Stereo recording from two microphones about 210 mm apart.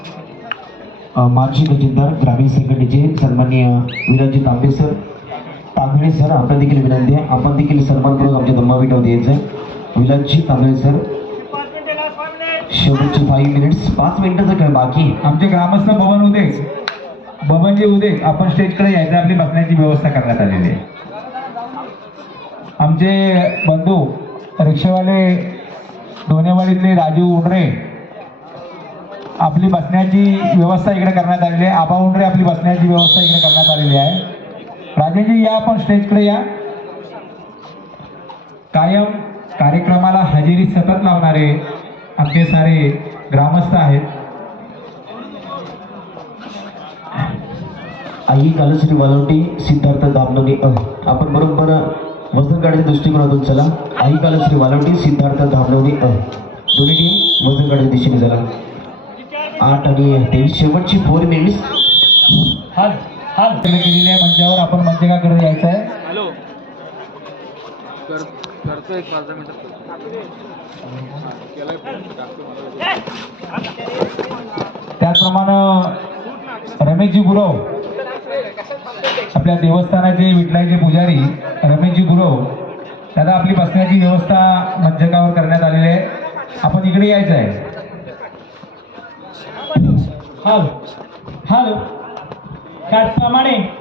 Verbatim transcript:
माजी खजिनदार ग्रामीण संघटनेचे सन्माननीय विराजी तांबे सर, तांबे सर आपण देखील विनंती आहे, आपण देखील सन्मानपूर्वक आमच्या धम्मापीठावर यायचं. विराजी तांबे सर, शेवटचे फाईव्ह मिनिट्स पाच मिनिटाचा खेळ बाकी. आमचे ग्रामस्थ बबन उदे बबनजी उदे आपण स्टेजकडे यायचं, आपली बसण्याची व्यवस्था करण्यात आलेली आहे. आमचे बंधू रिक्षावाले दोनेवाडीतले राजू उंडरे, आपली बसण्याची व्यवस्था इकडे करण्यात आलेली आहे. आबा उंडरे आपली बसण्याची व्यवस्था इकडे करण्यात आलेली आहे. राजेजी या आपण स्टेजकडे या. कायम कार्यक्रमाला हजेरी सतत लावणारे आमचे सारे ग्रामस्थ आहेत. आई कालश्री वालोटी, सिद्धार्थ दामनगे, आपण बरोबर वजन काढायच्या दृष्टिकोनातून चला. आई कालश्री वालोटी, सिद्धार्थ दामनगे दोन्ही टीम वजन काढायच्या दिशेने चला. आठ आणि तेवीस शेवटची फोर मिनिट्स हात हात केलेली आहे मंचावर. आपण मंचकाकडे यायचं आहे. हॅलो करतो एक पाच मिनिट. त्याचप्रमाणे रमेशजी गुरव, आपल्या देवस्थानाचे विठलाईचे पुजारी रमेशजी गुरव, त्याला आपली बसण्याची व्यवस्था मंचकावर करण्यात आलेली आहे. आपण इकडे यायचं आहे. हॅलो हॅलो त्याचप्रमाणे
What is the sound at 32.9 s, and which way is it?
Speech, 50° right (ahead or behind).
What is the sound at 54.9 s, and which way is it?
A man's voice, 55° left (ahead or behind).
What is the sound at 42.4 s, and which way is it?
A man's voice, 55° left (ahead or behind).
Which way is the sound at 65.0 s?
30° left (ahead or behind).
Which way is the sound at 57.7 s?
55° left (ahead or behind).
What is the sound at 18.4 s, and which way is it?
A man's voice, 45° left (ahead or behind).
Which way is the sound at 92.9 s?
55° left (ahead or behind).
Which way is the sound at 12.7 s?
50° left (ahead or behind).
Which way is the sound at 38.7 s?
45° left (ahead or behind).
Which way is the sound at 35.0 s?
10° left (ahead or behind).